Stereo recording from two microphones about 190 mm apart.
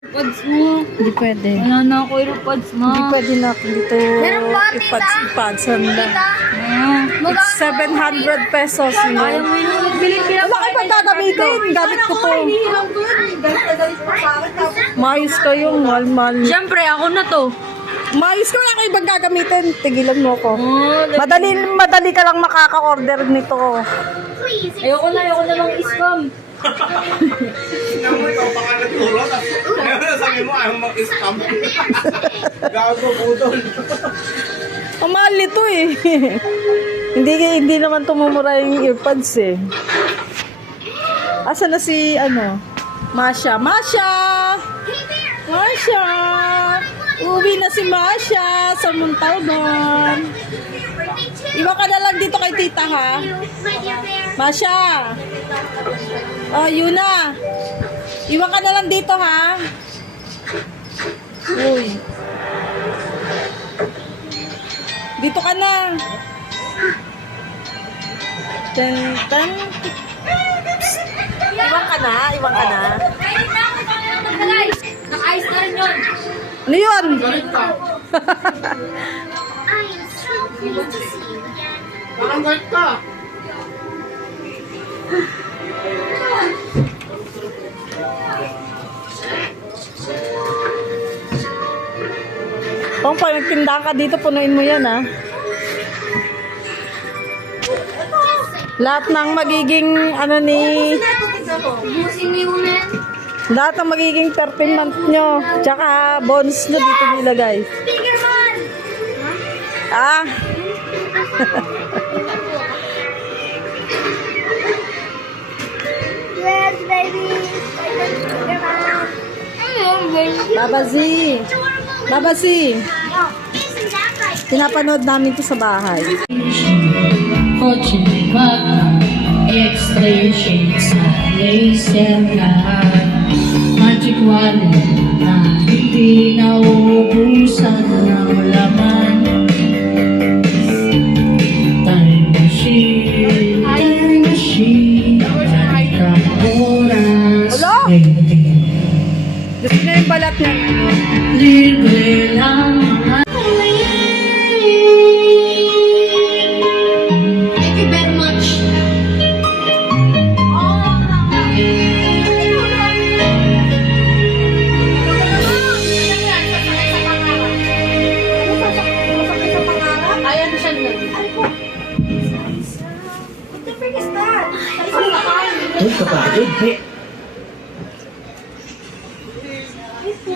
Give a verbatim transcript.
Airpods mo. Hindi pwede. Wala na ako airpods mo. Hindi pwede na dito ipads, ipadsan na. It's seven hundred pesos. Ayaw mo yun. Wala kayo pagtatamitin. Gamit ko to. Maayos kayo. Mahal-mahal. Siyempre, ako na to. Maayos ko lang kayo bang gagamitin. Tigilan mo ko. Madali, madali ka lang makaka-order nito. Ayoko na, ayoko na lang i-scam. Naman ikaw baka nagturo. Ayaw na sabi mo, ayaw mag-scam. Gago budol. Ang mahal nito eh. Hindi, hindi naman tumumura yung earpods eh. Asa na si, ano? Masha. Masha! Masha! Uwi na si Masha sa Montalban. Iba ka na lang dito kay tita ha. Masha! Oh, yun na. Iba ka na lang dito ha. Uy. Dito ka na. Ten, ten. Iwan ka na, iwan ka na. Naka-ice na rin yun. Ano yun? Parang white ka. Kung pag nagtindahan ka dito, punuin mo yan ha. Lahat ng magiging ano ni lahat ng magiging thirteen month nyo tsaka bonus nyo dito nilagay. Ah yes baby. Baba Z Baba Z pinapanood namin to sa bahay. Fortunate mata, extra shades na laser lahat. Magic wallet na hindi nauubusan ng laman. Time machine, time machine, ganitang oras. Waiting. Gusto na yung balat niya. Libre lang mga Ay, kapagod, eh.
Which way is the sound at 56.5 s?
25° left (ahead or behind).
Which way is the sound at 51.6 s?
25° left (ahead or behind).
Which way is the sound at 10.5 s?
35° left (ahead or behind).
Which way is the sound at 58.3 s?
25° left (ahead or behind).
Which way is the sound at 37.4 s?
30° left (ahead or behind).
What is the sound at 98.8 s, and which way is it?
A woman's voice, centre (ahead or behind).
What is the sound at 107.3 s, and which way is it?
Speech, 15° left (ahead or behind).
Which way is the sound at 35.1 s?
70° left (ahead or behind).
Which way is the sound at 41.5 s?
15° left (ahead or behind).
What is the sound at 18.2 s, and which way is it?
A woman's voice, 30° left (ahead or behind).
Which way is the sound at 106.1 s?
20° left (ahead or behind).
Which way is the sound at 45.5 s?
25° left (ahead or behind).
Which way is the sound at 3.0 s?
20° left (ahead or behind).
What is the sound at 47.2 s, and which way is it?
A woman's voice, 25° left (ahead or behind).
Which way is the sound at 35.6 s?
40° left (ahead or behind).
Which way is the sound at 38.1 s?
5° left (ahead or behind).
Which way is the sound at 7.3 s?
5° left (ahead or behind).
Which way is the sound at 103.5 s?
10° left (ahead or behind).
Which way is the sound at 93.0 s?
5° left (ahead or behind).